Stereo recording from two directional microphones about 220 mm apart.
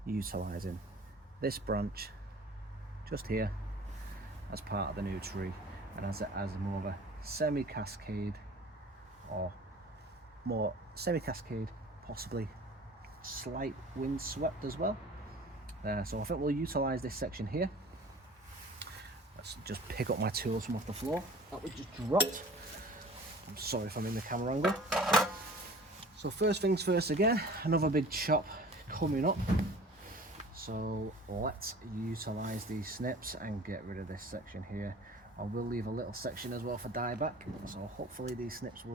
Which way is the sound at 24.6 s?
Centre (ahead or behind).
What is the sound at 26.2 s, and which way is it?
Speech, 50° right (ahead or behind).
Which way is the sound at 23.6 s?
45° right (ahead or behind).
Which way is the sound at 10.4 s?
45° right (ahead or behind).